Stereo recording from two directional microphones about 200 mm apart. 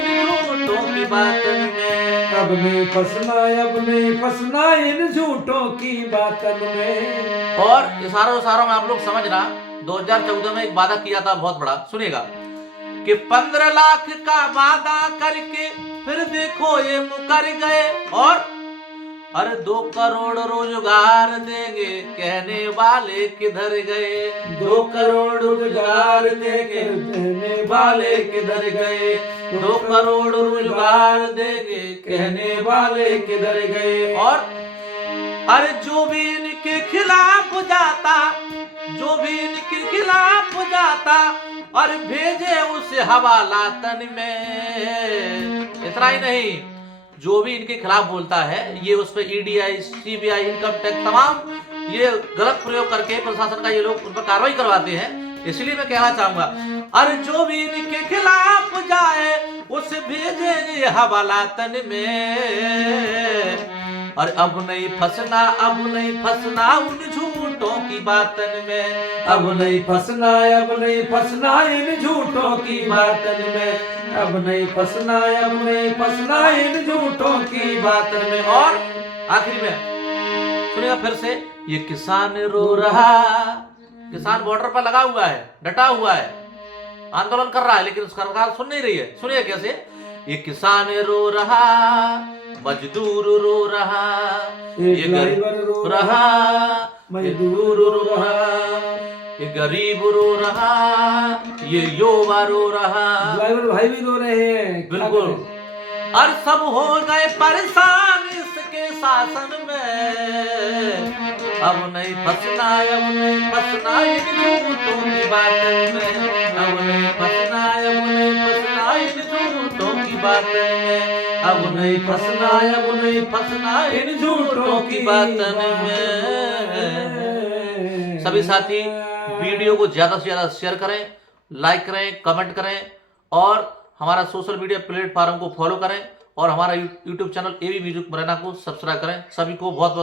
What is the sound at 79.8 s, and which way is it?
Music, 25° left (ahead or behind).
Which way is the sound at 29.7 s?
5° right (ahead or behind).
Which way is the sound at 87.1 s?
5° right (ahead or behind).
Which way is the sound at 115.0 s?
25° left (ahead or behind).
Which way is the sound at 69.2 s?
5° right (ahead or behind).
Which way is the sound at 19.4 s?
5° right (ahead or behind).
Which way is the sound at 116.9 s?
25° left (ahead or behind).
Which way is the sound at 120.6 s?
25° left (ahead or behind).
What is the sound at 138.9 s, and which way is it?
A man's voice, 5° right (ahead or behind).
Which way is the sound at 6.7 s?
25° left (ahead or behind).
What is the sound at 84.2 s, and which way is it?
Speech, 5° right (ahead or behind).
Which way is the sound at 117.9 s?
25° left (ahead or behind).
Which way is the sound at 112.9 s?
25° left (ahead or behind).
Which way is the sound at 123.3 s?
5° right (ahead or behind).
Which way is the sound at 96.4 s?
5° right (ahead or behind).